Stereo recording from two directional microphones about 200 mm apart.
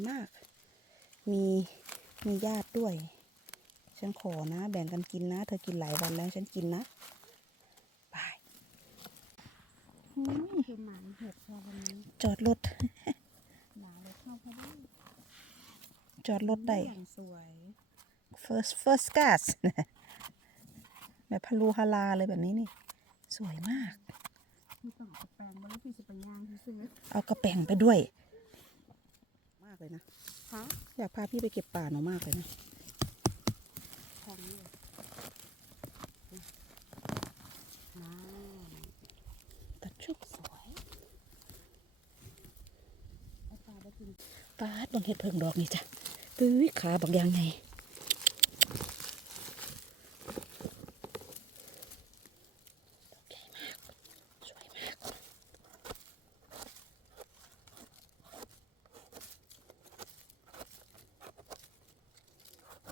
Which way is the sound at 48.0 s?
40° right (ahead or behind).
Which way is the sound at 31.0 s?
15° right (ahead or behind).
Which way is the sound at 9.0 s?
25° left (ahead or behind).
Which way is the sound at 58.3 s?
25° right (ahead or behind).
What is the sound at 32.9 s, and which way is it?
Patter, 15° right (ahead or behind).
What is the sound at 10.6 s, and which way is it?
A woman's voice, 40° right (ahead or behind).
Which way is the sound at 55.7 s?
25° right (ahead or behind).